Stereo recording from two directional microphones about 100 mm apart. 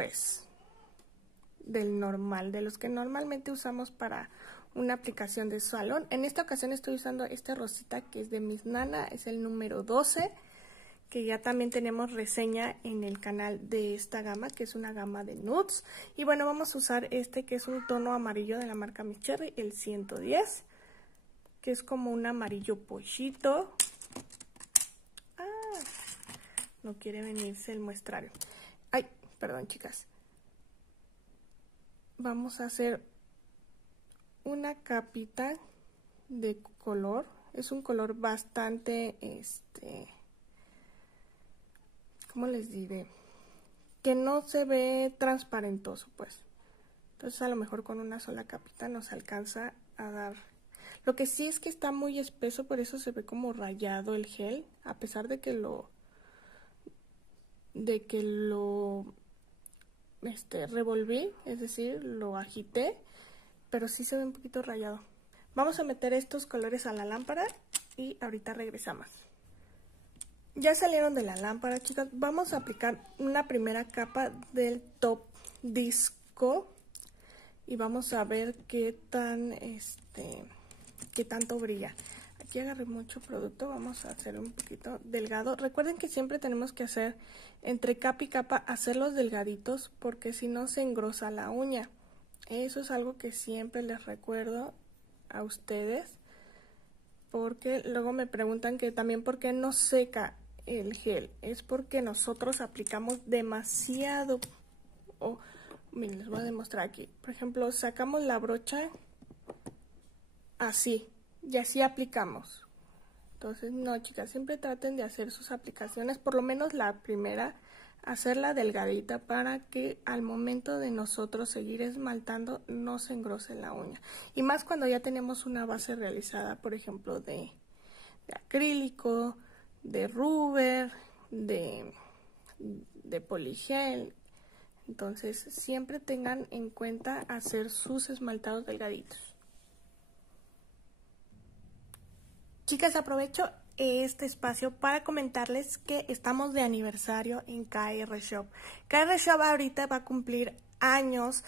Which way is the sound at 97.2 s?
50° right (ahead or behind).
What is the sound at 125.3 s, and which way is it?
Speech, 55° right (ahead or behind).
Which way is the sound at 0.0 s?
40° right (ahead or behind).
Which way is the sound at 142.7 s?
40° right (ahead or behind).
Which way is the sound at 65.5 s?
35° right (ahead or behind).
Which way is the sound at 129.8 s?
40° right (ahead or behind).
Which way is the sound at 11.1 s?
25° right (ahead or behind).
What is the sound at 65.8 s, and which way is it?
Speech, 50° right (ahead or behind).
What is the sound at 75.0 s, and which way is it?
Speech, 40° right (ahead or behind).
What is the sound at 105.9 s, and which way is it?
Speech, 60° right (ahead or behind).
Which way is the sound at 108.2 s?
50° right (ahead or behind).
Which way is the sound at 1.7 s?
30° right (ahead or behind).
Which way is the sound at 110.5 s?
45° right (ahead or behind).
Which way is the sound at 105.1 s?
55° right (ahead or behind).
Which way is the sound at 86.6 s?
60° right (ahead or behind).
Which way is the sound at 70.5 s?
25° right (ahead or behind).